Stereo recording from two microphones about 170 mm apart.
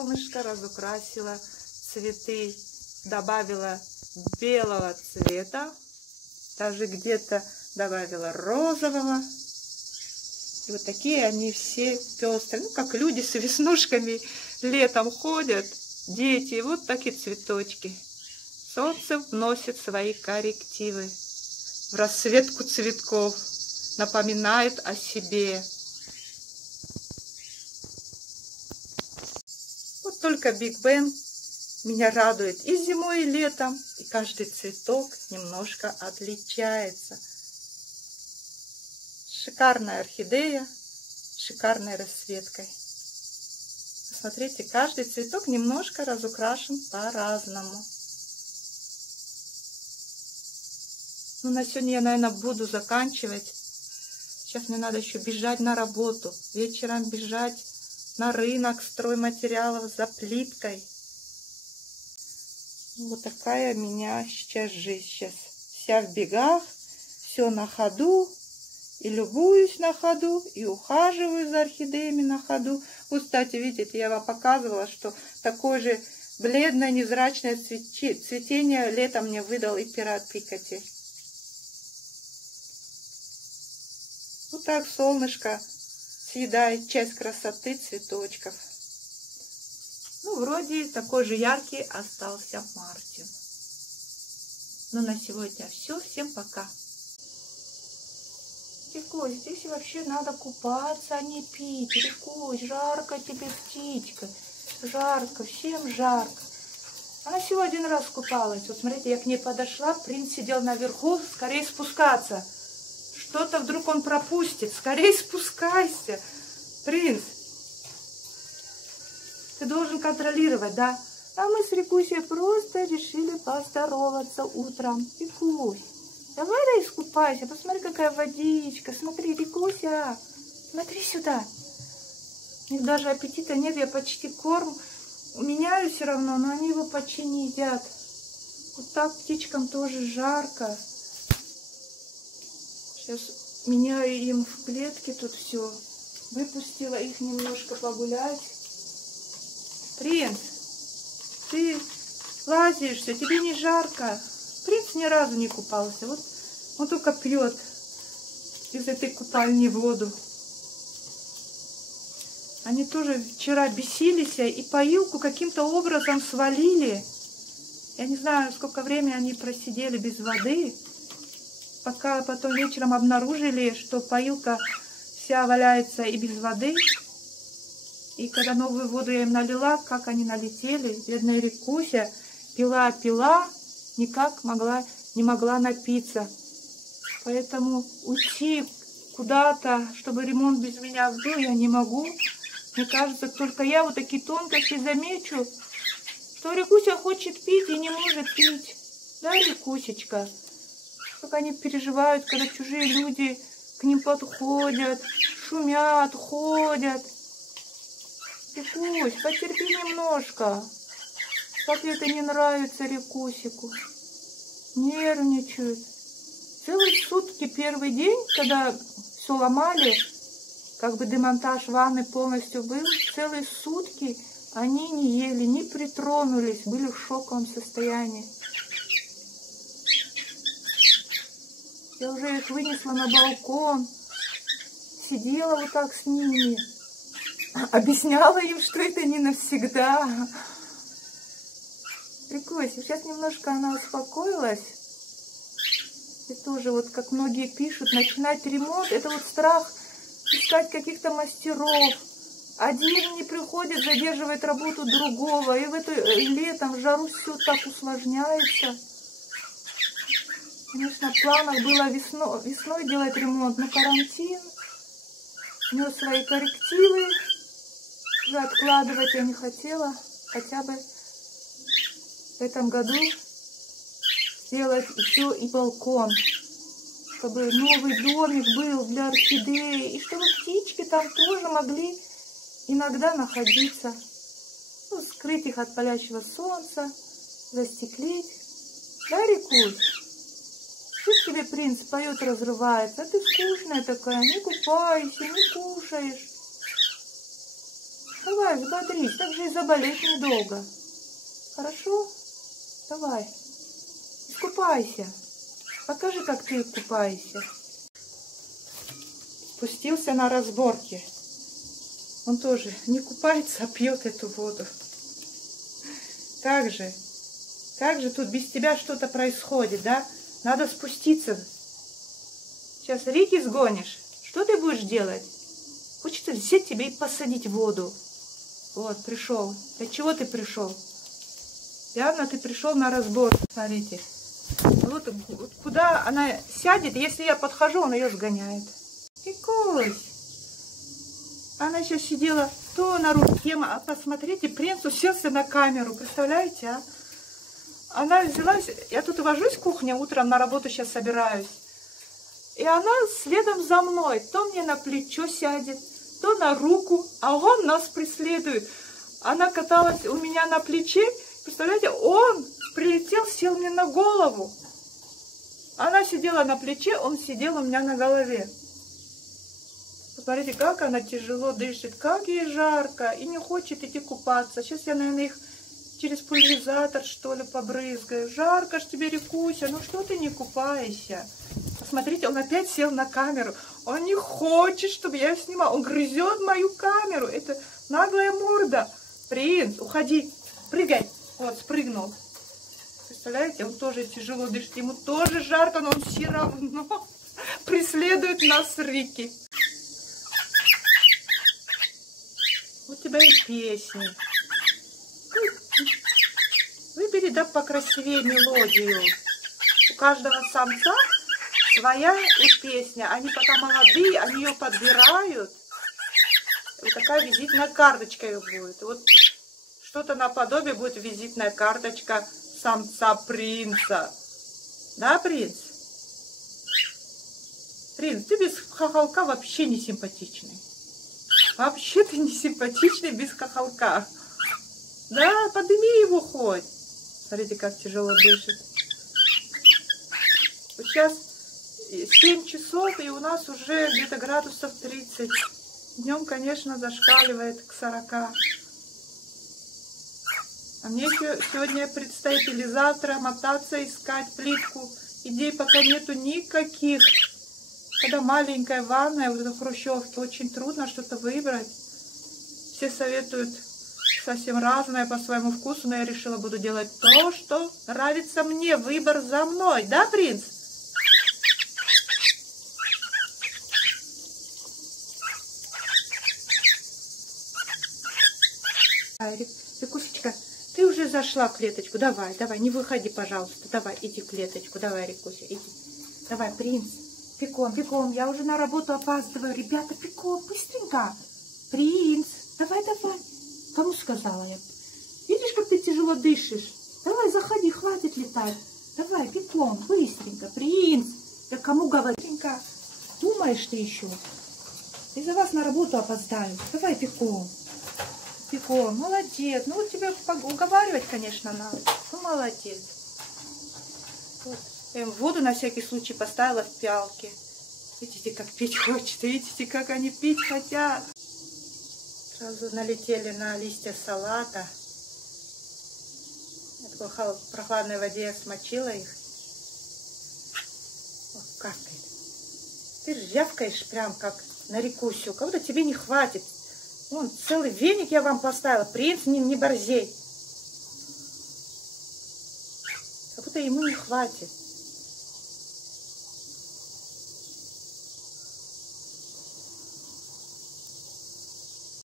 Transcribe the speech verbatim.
Солнышко разукрасила цветы, добавила белого цвета, даже где-то добавила розового. И вот такие они все пестрые, ну как люди с веснушками летом ходят, дети, вот такие цветочки. Солнце вносит свои коррективы в расцветку цветков, напоминает о себе. Вот только Биг Бен меня радует и зимой, и летом, и каждый цветок немножко отличается. Шикарная орхидея, шикарной расцветкой. Посмотрите, каждый цветок немножко разукрашен по-разному. Ну, на сегодня я, наверное, буду заканчивать. Сейчас мне надо еще бежать на работу, вечером бежать на рынок стройматериалов за плиткой. Вот такая у меня сейчас жизнь. Сейчас вся в бегах, все на ходу. И любуюсь на ходу, и ухаживаю за орхидеями на ходу. Вот, кстати, видите, я вам показывала, что такое же бледное невзрачное цветение летом мне выдал и пират Пикати. Вот так солнышко съедает часть красоты цветочков. Ну, вроде такой же яркий остался Мартин. Ну, на сегодня все. Всем пока. Рекой, здесь вообще надо купаться, а не пить. Рекой, жарко тебе, птичка. Жарко, всем жарко. Она всего один раз купалась. Вот смотрите, я к ней подошла, принц сидел наверху, скорее спускаться. Что-то вдруг он пропустит. Скорее спускайся. Принц, ты должен контролировать, да? А мы с Рекусей просто решили поздороваться утром. Рекусь, давай да искупайся. Посмотри, какая водичка. Смотри, Рекуся, смотри сюда. У них даже аппетита нет, я почти корм меняю все равно, но они его почти не едят. Вот так птичкам тоже жарко. Сейчас меняю им в клетке тут все. Выпустила их немножко погулять. Принц, ты лазишься, тебе не жарко. Принц ни разу не купался. Вот он только пьет из этой купальни воду. Они тоже вчера бесились и поилку каким-то образом свалили. Я не знаю, сколько времени они просидели без воды. Пока потом вечером обнаружили, что поилка вся валяется и без воды. И когда новую воду я им налила, как они налетели. Бедная Рекуся пила, пила, никак могла, не могла напиться. Поэтому уйти куда-то, чтобы ремонт без меня был, я не могу. Мне кажется, только я вот такие тонкости замечу, что Рекуся хочет пить и не может пить. Да, Рекусечка? Как они переживают, когда чужие люди к ним подходят, шумят, ходят. Рекусь, потерпи немножко. Как это не нравится Рекусику. Нервничают. Целые сутки, первый день, когда все ломали, как бы демонтаж ванны полностью был, целые сутки они не ели, не притронулись, были в шоковом состоянии. Я уже их вынесла на балкон, сидела вот так с ними, объясняла им, что это не навсегда. Рекусь, сейчас немножко она успокоилась. И тоже, вот как многие пишут, начинать ремонт, это вот страх искать каких-то мастеров. Один не приходит, задерживает работу другого. И в это летом, в жару все так усложняется. Конечно, в планах было весной, весной делать ремонт, но карантин внес свои коррективы. Уже откладывать я не хотела. Хотя бы в этом году сделать еще и балкон. Чтобы новый домик был для орхидеи. И чтобы птички там тоже могли иногда находиться, ну, скрыть их от палящего солнца, застеклить. Да, Рикуль? Пусть тебе принц поет, разрывается, а ты скучная такая, не купайся, не кушаешь. Давай, взбодрись, так же и заболеть недолго. Хорошо? Давай, искупайся. Покажи, как ты купаешься. Спустился на разборки. Он тоже не купается, а пьет эту воду. Как же? Как же тут без тебя что-то происходит, да? Надо спуститься. Сейчас Рики сгонишь. Что ты будешь делать? Хочется взять тебя и посадить в воду. Вот, пришел. Для чего ты пришел? Явно ты пришел на разбор. Смотрите. Вот куда она сядет, если я подхожу, он ее сгоняет. Рикуль. Она сейчас сидела то на руке, а посмотрите, принц уселся на камеру. Представляете, а? Она взялась, я тут вожусь в кухне, утром на работу сейчас собираюсь. И она следом за мной, то мне на плечо сядет, то на руку, а он нас преследует. Она каталась у меня на плече, представляете, он прилетел, сел мне на голову. Она сидела на плече, он сидел у меня на голове. Посмотрите, как она тяжело дышит, как ей жарко, и не хочет идти купаться. Сейчас я, наверное, их через пульверизатор, что ли, побрызгаю. Жарко ж тебе, Рикуся, ну что ты не купаешься? Посмотрите, он опять сел на камеру. Он не хочет, чтобы я его снимала. Он грызет мою камеру. Это наглая морда. Принц, уходи, прыгай. Вот, спрыгнул. Представляете, он тоже тяжело дышит. Ему тоже жарко, но он все равно преследует нас с Рики. У тебя и песни. Выбери, да, покрасивее мелодию. У каждого самца своя песня. Они пока молодые, они ее подбирают. И такая визитная карточка ее будет. Вот что-то наподобие будет визитная карточка самца принца. Да, принц? Принц, ты без хохолка вообще не симпатичный. Вообще ты не симпатичный без хохолка. Да, подними его хоть. Смотрите, как тяжело дышит. Вот сейчас семь часов, и у нас уже где-то градусов тридцать. Днем, конечно, зашкаливает к сорока. А мне сегодня предстоит или завтра мотаться, искать плитку. Идей пока нету никаких. Когда маленькая ванная, вот эта хрущевка, очень трудно что-то выбрать. Все советуют совсем разное по своему вкусу, но я решила, буду делать то, что нравится мне. Выбор за мной. Да, принц? Ай, Рикусечка, ты уже зашла в клеточку. Давай, давай, не выходи, пожалуйста. Давай, иди в клеточку. Давай, Рикуся, иди. Давай, принц. Пеком, пеком. Я уже на работу опаздываю. Ребята, пеком, быстренько. Принц, давай, давай. Кому сказала я? Видишь, как ты тяжело дышишь? Давай, заходи, хватит летать. Давай, пеком, быстренько. Принц, я кому говорю? Быстренько. Думаешь ты еще? Из-за вас на работу опоздаю. Давай, пеком. Пеком, молодец. Ну, вот тебя уговаривать, конечно, надо. Ну, молодец. Вот. Я им воду на всякий случай поставила в пиалке. Видите, как пить хочет. Видите, как они пить хотят. Сразу налетели на листья салата. Я в прохладной воде я смочила их. Вот капает. Ты рявкаешь прям как на Рикусю. Как будто тебе не хватит. Вон, целый веник я вам поставила. Принц, не, не борзей. Как будто ему не хватит.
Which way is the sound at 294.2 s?
35° left (ahead or behind).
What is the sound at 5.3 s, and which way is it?
Speech, 5° left (ahead or behind).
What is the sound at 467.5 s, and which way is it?
Speech, centre (ahead or behind).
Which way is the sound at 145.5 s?
20° left (ahead or behind).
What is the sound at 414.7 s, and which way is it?
Speech, 15° left (ahead or behind).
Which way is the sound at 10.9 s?
20° right (ahead or behind).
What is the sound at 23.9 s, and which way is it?
Speech, centre (ahead or behind).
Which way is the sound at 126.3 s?
10° left (ahead or behind).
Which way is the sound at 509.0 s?
Centre (ahead or behind).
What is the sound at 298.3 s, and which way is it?
Speech, 15° left (ahead or behind).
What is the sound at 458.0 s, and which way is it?
Speech, centre (ahead or behind).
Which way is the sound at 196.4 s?
Centre (ahead or behind).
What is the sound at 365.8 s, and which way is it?
Speech, 5° left (ahead or behind).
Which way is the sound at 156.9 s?
15° left (ahead or behind).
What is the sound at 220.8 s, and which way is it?
Speech, 10° left (ahead or behind).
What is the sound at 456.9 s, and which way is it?
Squawk, 15° left (ahead or behind).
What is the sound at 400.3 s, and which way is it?
Bird, 20° left (ahead or behind).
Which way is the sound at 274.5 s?
15° left (ahead or behind).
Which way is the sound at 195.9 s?
10° left (ahead or behind).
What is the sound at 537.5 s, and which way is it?
Speech, centre (ahead or behind).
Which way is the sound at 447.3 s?
Centre (ahead or behind).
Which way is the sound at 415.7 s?
15° left (ahead or behind).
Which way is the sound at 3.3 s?
30° left (ahead or behind).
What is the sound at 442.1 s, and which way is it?
Squawk, 10° left (ahead or behind).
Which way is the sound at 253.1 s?
10° left (ahead or behind).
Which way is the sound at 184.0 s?
Centre (ahead or behind).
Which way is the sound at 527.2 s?
10° right (ahead or behind).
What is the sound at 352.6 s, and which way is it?
Speech, 5° left (ahead or behind).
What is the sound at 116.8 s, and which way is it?
Cricket, centre (ahead or behind).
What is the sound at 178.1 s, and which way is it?
Speech, 5° left (ahead or behind).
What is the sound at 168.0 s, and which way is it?
Speech, centre (ahead or behind).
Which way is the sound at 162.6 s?
Centre (ahead or behind).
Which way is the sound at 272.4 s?
10° left (ahead or behind).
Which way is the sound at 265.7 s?
20° left (ahead or behind).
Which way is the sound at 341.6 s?
5° left (ahead or behind).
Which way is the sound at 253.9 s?
10° left (ahead or behind).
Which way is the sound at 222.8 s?
30° left (ahead or behind).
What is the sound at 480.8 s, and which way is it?
Speech, centre (ahead or behind).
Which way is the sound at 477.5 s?
10° left (ahead or behind).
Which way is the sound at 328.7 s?
Centre (ahead or behind).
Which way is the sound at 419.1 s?
25° left (ahead or behind).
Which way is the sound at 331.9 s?
5° right (ahead or behind).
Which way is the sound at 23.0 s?
Centre (ahead or behind).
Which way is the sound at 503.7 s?
20° left (ahead or behind).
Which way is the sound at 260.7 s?
15° left (ahead or behind).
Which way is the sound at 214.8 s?
10° left (ahead or behind).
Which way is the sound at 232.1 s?
15° left (ahead or behind).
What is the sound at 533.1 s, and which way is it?
Speech, 15° right (ahead or behind).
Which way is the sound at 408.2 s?
20° left (ahead or behind).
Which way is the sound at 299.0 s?
15° left (ahead or behind).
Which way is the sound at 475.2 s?
15° left (ahead or behind).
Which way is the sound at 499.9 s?
25° left (ahead or behind).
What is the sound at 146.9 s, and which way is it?
Dishes, 20° left (ahead or behind).